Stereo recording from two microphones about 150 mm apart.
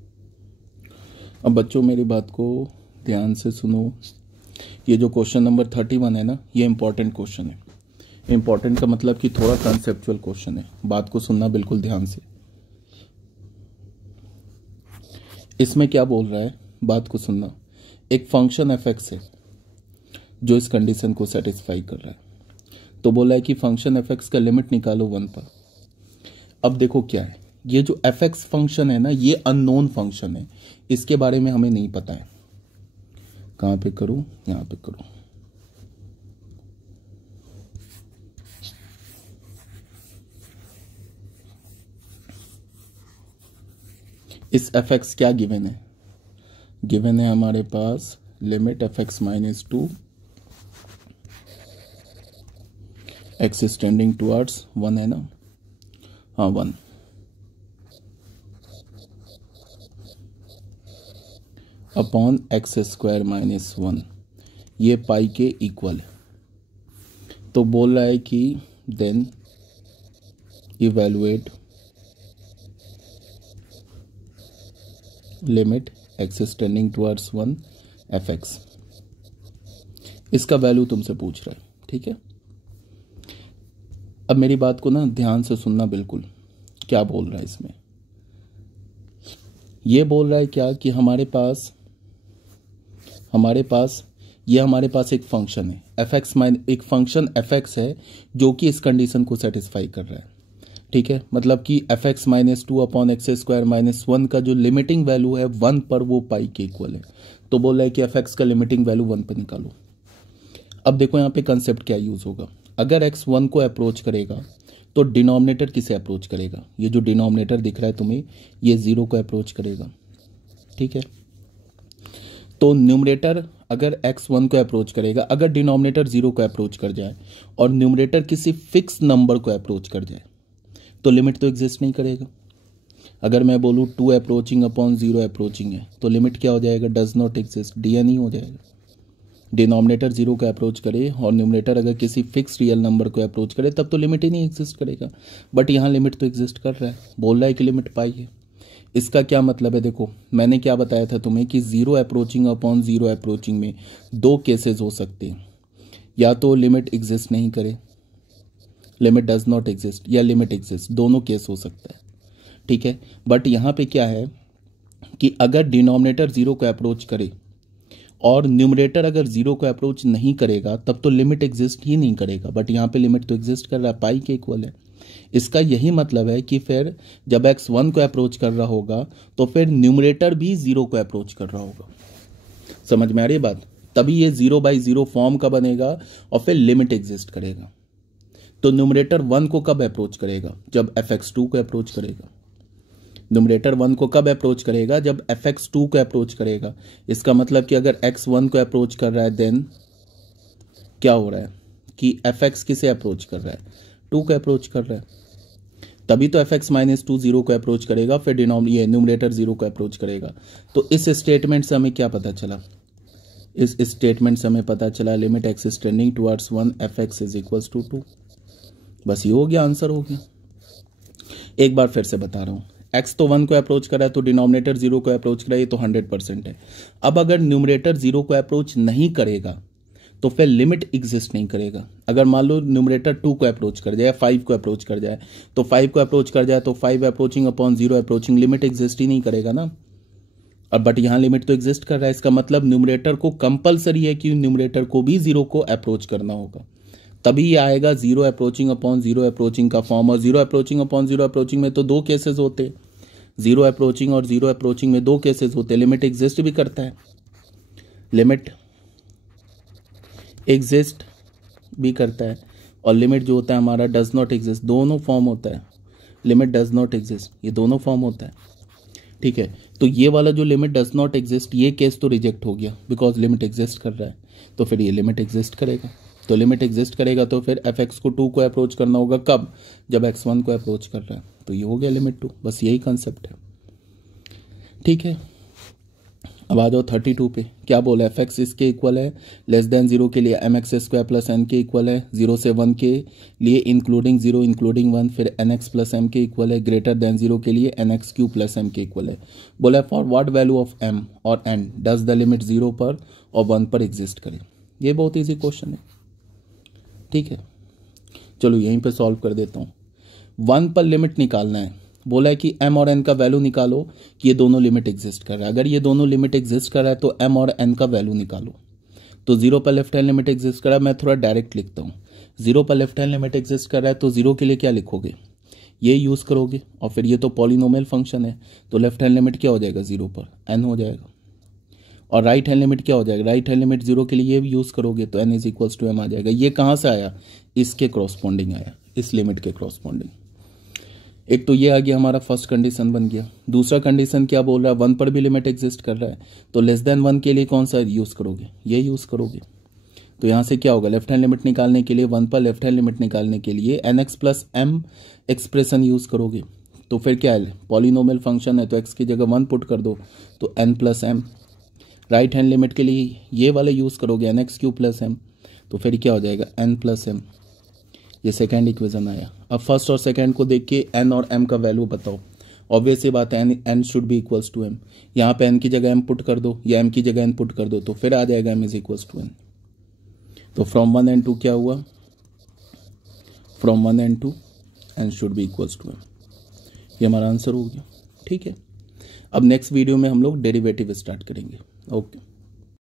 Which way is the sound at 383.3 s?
40° right (ahead or behind).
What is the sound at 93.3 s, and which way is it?
Speech, 40° right (ahead or behind).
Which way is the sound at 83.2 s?
40° right (ahead or behind).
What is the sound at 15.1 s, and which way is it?
Speech, 35° right (ahead or behind).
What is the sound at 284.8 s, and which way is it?
Speech, 40° right (ahead or behind).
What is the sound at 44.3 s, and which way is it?
Speech, 35° right (ahead or behind).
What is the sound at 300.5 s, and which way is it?
Speech, 40° right (ahead or behind).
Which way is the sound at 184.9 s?
40° right (ahead or behind).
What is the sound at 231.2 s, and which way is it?
A man's voice, 40° right (ahead or behind).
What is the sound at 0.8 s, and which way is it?
Speech, 35° right (ahead or behind).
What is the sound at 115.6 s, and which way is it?
Speech, 40° right (ahead or behind).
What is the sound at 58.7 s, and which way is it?
Dog, 35° right (ahead or behind).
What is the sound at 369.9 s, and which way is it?
Speech, 45° right (ahead or behind).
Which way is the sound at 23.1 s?
35° right (ahead or behind).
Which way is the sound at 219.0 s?
40° right (ahead or behind).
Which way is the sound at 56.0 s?
35° right (ahead or behind).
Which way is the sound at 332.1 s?
45° right (ahead or behind).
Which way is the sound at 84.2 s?
40° right (ahead or behind).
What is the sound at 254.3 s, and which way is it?
Speech, 45° right (ahead or behind).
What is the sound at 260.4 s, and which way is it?
Speech, 45° right (ahead or behind).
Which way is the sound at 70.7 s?
40° right (ahead or behind).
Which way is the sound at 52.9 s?
40° right (ahead or behind).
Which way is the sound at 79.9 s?
35° right (ahead or behind).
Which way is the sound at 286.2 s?
40° right (ahead or behind).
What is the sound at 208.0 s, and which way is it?
Speech, 40° right (ahead or behind).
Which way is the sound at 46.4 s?
35° right (ahead or behind).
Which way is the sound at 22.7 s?
35° right (ahead or behind).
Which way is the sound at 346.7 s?
40° right (ahead or behind).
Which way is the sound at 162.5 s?
40° right (ahead or behind).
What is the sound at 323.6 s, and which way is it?
Speech, 35° right (ahead or behind).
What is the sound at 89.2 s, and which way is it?
Speech, 40° right (ahead or behind).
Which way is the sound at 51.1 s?
40° right (ahead or behind).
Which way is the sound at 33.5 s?
35° right (ahead or behind).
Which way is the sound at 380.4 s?
40° right (ahead or behind).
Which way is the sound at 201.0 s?
45° right (ahead or behind).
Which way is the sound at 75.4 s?
40° right (ahead or behind).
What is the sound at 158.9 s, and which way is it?
Speech, 40° right (ahead or behind).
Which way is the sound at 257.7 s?
45° right (ahead or behind).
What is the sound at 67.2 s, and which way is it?
Speech, 35° right (ahead or behind).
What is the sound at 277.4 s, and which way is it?
Speech, 45° right (ahead or behind).